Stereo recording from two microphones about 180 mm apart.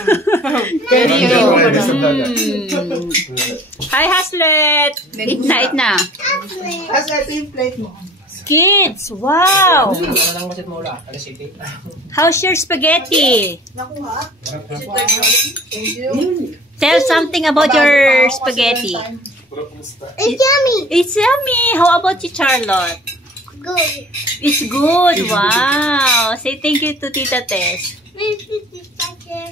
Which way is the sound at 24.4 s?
10° left (ahead or behind).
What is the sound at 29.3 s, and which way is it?
Music, 10° left (ahead or behind).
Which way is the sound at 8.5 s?
15° left (ahead or behind).